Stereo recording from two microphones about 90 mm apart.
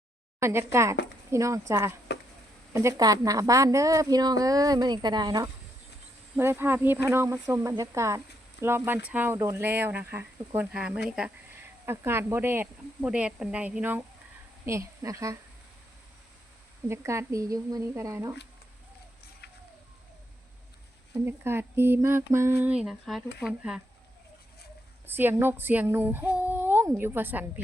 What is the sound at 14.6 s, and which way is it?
Speech, 35° right (ahead or behind).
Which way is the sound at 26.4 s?
20° right (ahead or behind).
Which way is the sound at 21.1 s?
25° right (ahead or behind).